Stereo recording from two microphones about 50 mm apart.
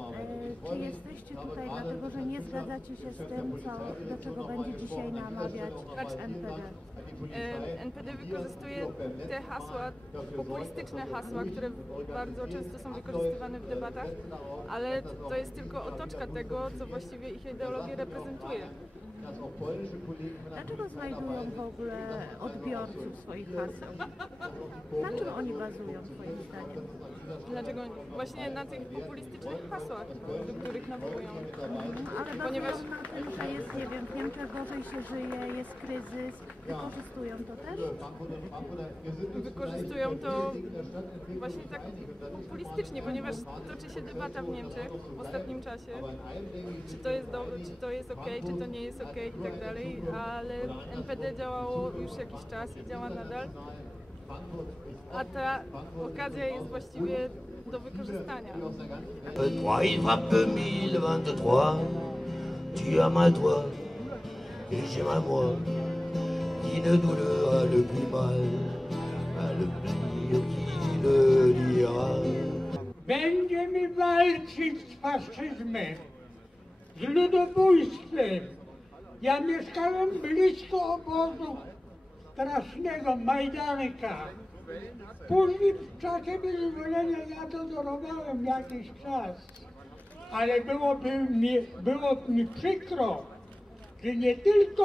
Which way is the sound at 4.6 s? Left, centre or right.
Left.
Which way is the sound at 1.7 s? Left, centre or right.
Left.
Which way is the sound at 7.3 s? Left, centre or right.
Centre.